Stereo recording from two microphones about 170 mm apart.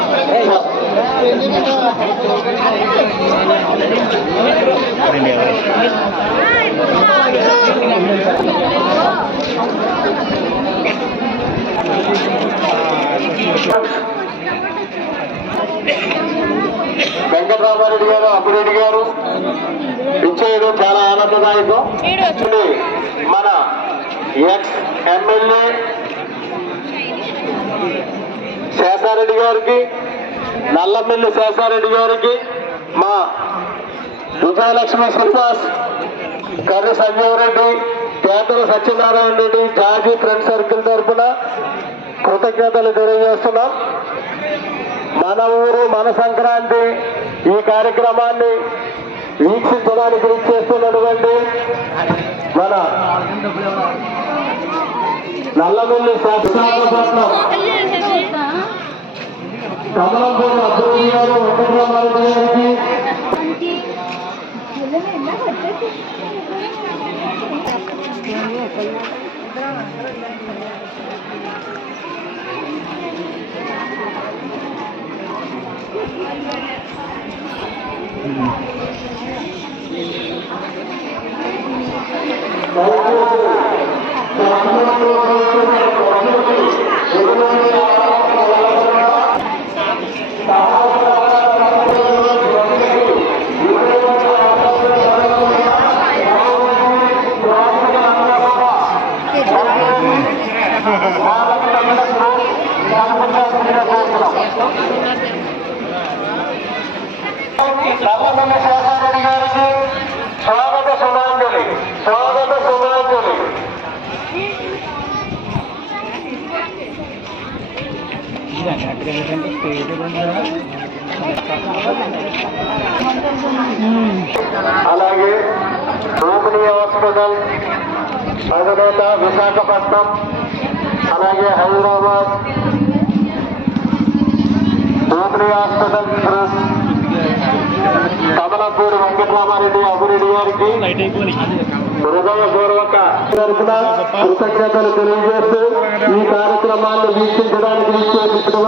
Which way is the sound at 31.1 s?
40° right (ahead or behind).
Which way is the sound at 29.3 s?
45° right (ahead or behind).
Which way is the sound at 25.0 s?
45° right (ahead or behind).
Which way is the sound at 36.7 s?
25° right (ahead or behind).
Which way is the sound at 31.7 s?
30° right (ahead or behind).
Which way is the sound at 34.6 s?
25° right (ahead or behind).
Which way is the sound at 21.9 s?
70° left (ahead or behind).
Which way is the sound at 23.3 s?
50° right (ahead or behind).